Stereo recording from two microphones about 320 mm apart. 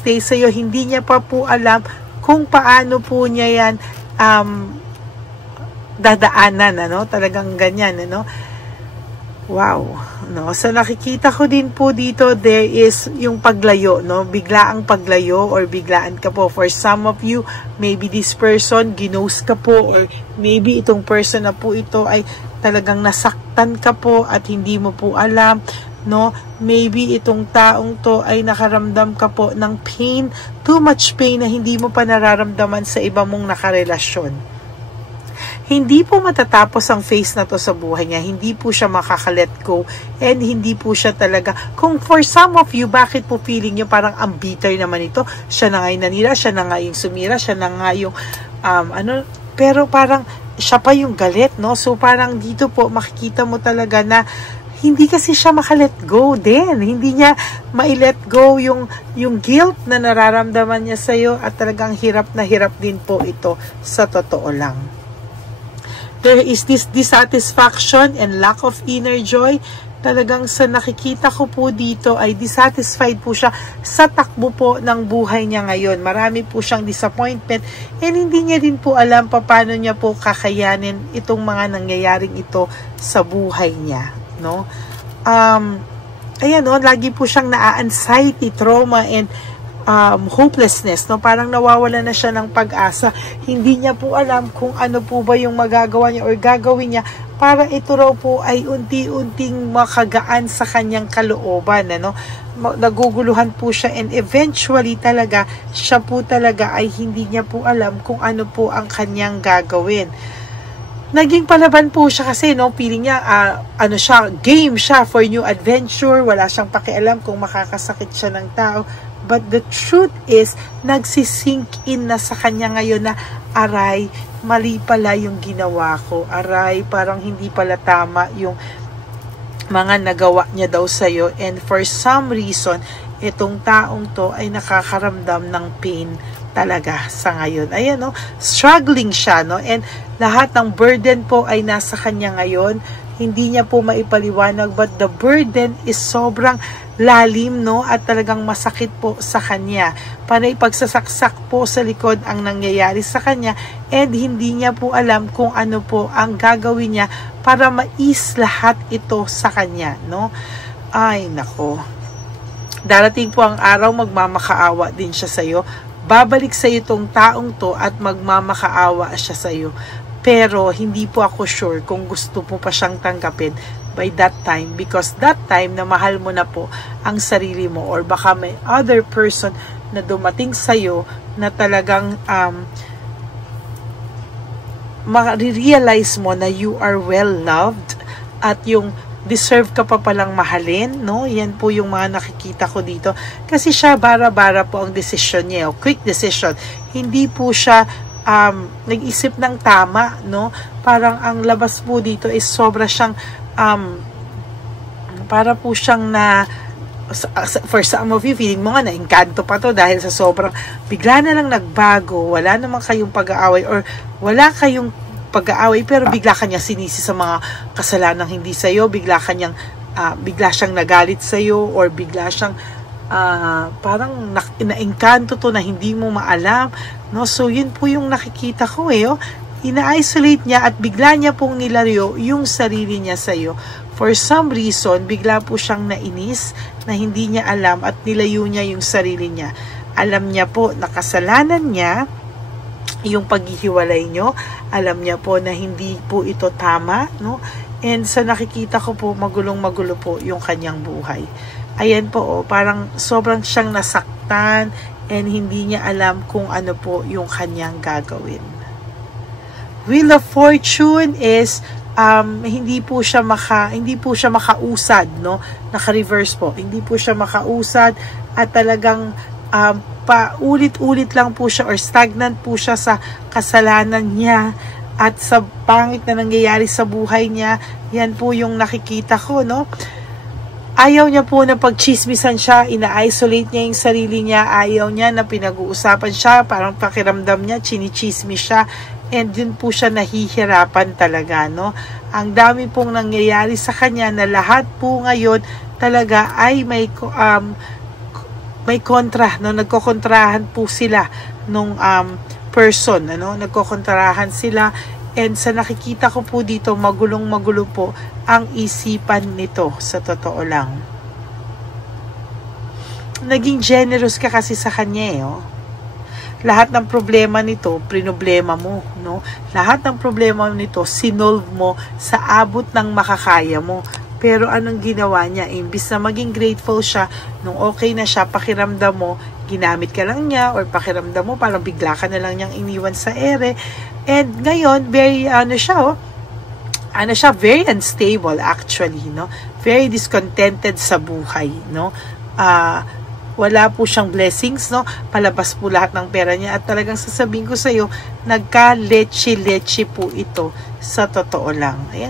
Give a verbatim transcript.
birthday sa'yo, hindi niya pa po alam kung paano po niya yan um, dadaanan, ano? Talagang ganyan, ano? Wow, no? So nakikita ko din po dito, there is yung paglayo, no? Biglaang paglayo or biglaan ka po. For some of you, maybe this person, ginose ka po, or maybe itong person na po ito ay talagang nasaktan ka po at hindi mo po alam, no? Maybe itong taong to ay nakaramdam ka po ng pain, too much pain na hindi mo pa nararamdaman sa iba mong nakarelasyon. Hindi po matatapos ang phase na to sa buhay niya. Hindi po siya makaka-let go and hindi po siya talaga. Kung for some of you, bakit po feeling nyo parang ang bitter naman ito? Siya na nga yung nanira, siya na nga yung sumira, siya na nga yung um, ano, pero parang siya pa yung galit, no? So parang dito po makikita mo talaga na hindi kasi siya maka-let go din. Hindi niya ma-let go yung, yung guilt na nararamdaman niya sa'yo at talagang hirap na hirap din po ito sa totoo lang. There is this dissatisfaction and lack of inner joy. Talagang sa nakikita ko po dito ay dissatisfied po siya sa takbo po ng buhay niya ngayon. Marami po siyang disappointment and hindi niya din po alam pa paano niya po kakayanin itong mga nangyayaring ito sa buhay niya, no? Um, ayan, no? Lagi po siyang na-anxiety, trauma, and um, hopelessness, no? Parang nawawala na siya ng pag-asa. Hindi niya po alam kung ano po ba yung magagawa niya or gagawin niya para ito raw po ay unti-unting makagaan sa kanyang kalooban, ano? Naguguluhan po siya and eventually talaga, siya po talaga ay hindi niya po alam kung ano po ang kanyang gagawin. Naging palaban po siya kasi, no, feeling niya, uh, ano siya, game siya for new adventure, wala siyang pakialam kung makakasakit siya ng tao. But the truth is, nagsisink in na sa kanya ngayon na, aray, mali pala yung ginawa ko. Aray, parang hindi pala tama yung mga nagawa niya daw sa'yo. And for some reason, itong taong to ay nakakaramdam ng pain talaga sa ngayon. Ayan, no? Struggling siya, no? And lahat ng burden po ay nasa kanya ngayon. Hindi niya po maipaliwanag, but the burden is sobrang lalim, no? At talagang masakit po sa kanya. Panay pagsasaksak po sa likod ang nangyayari sa kanya and hindi niya po alam kung ano po ang gagawin niya para mais lahat ito sa kanya, no? Ay, nako. Darating po ang araw, magmamakaawa din siya sa'yo. Babalik sa itong taong to at magmamakaawa siya sa'yo. Pero hindi po ako sure kung gusto mo pa siyang tanggapin by that time, because that time na mahal mo na po ang sarili mo or baka may other person na dumating sa'yo na talagang um, ma-realize mo na you are well loved at yung deserve ka pa palang mahalin, no? Yan po yung mga nakikita ko dito. Kasi siya, bara-bara po ang decision niya, o quick decision. Hindi po siya um, nag-isip ng tama, no? Parang ang labas po dito is sobra siyang, um, para po siyang na, for some of you, feeling mo nga na engkanto pa to dahil sa sobrang, bigla na lang nagbago, wala naman kayong pag-aaway, or wala kayong pag-aaway pero bigla kanya sinisi sa mga kasalanang hindi sa iyo, bigla kanyang uh, bigla siyang nagalit sa iyo, or bigla siyang uh, parang na, naengkanto to na hindi mo maalam, no? So yun po yung nakikita ko eh, oh. Ina-isolate niya at bigla niya pong nilaryo yung sarili niya sa iyo. For some reason, bigla po siyang nainis na hindi niya alam at nilayo niya yung sarili niya. Alam niya po na kasalanan niya yung paghihiwalay nyo. Alam niya po na hindi po ito tama, no? And sa nakikita ko po, magulong-magulo po yung kanyang buhay. Ayan po, oh, parang sobrang siyang nasaktan and hindi niya alam kung ano po yung kanyang gagawin. Wheel of Fortune is um, hindi po siya maka hindi po siya makausad, no? Naka-reverse po. Hindi po siya makausad at talagang um, paulit-ulit lang po siya or stagnant po siya sa kasalanan niya at sa pangit na nangyayari sa buhay niya. Yan po yung nakikita ko, no? Ayaw niya po na pagchismisan siya, ina-isolate niya yung sarili niya, ayaw niya na pinag-uusapan siya, parang pakiramdam niya, chinichismis siya, and yun po siya nahihirapan talaga, no? Ang dami pong nangyayari sa kanya na lahat po ngayon talaga ay may um, may kontra, no? Nagkokontrahan po sila nung um, person, ano? Nagkokontrahan sila, and sa nakikita ko po dito, magulong-magulo po ang isipan nito, sa totoo lang. Naging generous ka kasi sa kanya, eh, oh. Lahat ng problema nito, prinoblema mo, no? Lahat ng problema nito, sinolve mo sa abot ng makakaya mo. Pero anong ginawa niya? Imbis na maging grateful siya, nung okay na siya, pakiramdam mo, ginamit ka lang niya, or pakiramdam mo, parang bigla ka na lang niyang iniwan sa ere. And ngayon, very, ano siya, oh, ano siya, very unstable actually, no? Very discontented sa buhay, no? Ah, uh, wala po siyang blessings, no? Palabas po lahat ng pera niya at talagang sasabihin ko sa iyo, nagka-leche-leche po ito sa totoo lang. Ayan.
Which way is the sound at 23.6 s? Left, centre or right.
Centre.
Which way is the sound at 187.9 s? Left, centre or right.
Centre.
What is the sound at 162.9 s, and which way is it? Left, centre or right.
Speech, centre.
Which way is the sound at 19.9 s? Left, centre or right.
Centre.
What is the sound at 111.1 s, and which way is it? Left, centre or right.
A man's voice, centre.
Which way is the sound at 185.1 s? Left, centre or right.
Centre.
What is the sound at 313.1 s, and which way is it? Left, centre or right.
A woman's voice, centre.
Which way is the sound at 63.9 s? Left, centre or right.
Centre.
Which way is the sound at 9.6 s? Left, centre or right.
Centre.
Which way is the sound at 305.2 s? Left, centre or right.
Centre.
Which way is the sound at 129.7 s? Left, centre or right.
Centre.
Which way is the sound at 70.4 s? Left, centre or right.
Centre.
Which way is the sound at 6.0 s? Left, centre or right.
Centre.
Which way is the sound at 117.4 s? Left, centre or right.
Centre.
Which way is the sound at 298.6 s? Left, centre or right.
Centre.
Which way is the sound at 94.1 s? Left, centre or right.
Centre.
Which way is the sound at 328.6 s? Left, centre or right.
Centre.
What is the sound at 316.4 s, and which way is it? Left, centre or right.
A woman's voice, centre.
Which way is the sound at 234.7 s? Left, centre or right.
Centre.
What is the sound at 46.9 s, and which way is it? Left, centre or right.
Speech, centre.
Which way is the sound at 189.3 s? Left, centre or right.
Centre.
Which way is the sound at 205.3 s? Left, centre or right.
Centre.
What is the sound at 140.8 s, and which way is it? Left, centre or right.
Speech, centre.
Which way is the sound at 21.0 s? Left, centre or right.
Centre.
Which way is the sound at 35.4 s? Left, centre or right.
Centre.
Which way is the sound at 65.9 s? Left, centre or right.
Centre.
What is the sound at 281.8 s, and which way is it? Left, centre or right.
Speech, centre.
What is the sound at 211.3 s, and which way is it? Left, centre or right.
Speech, centre.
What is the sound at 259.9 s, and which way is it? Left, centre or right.
A woman's voice, centre.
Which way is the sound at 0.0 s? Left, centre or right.
Centre.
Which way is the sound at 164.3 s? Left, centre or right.
Centre.